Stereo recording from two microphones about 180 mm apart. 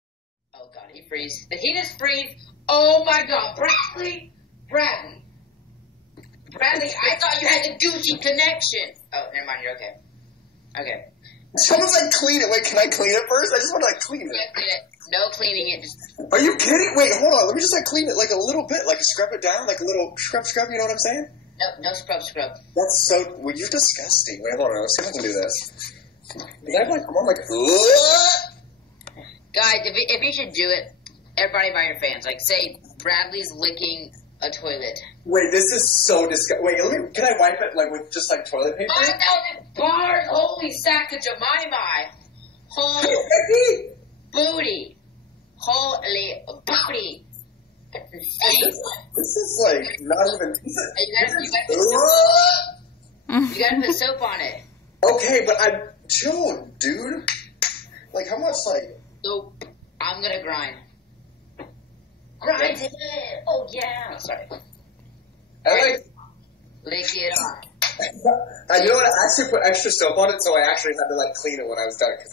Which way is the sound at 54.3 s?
60° left (ahead or behind).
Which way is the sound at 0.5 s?
30° left (ahead or behind).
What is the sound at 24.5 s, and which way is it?
Speech, 30° left (ahead or behind).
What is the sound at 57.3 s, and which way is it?
Finger snapping, 60° left (ahead or behind).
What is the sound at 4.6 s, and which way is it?
A woman's voice, 25° left (ahead or behind).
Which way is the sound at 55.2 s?
60° left (ahead or behind).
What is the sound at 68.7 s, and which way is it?
A woman's voice, 60° left (ahead or behind).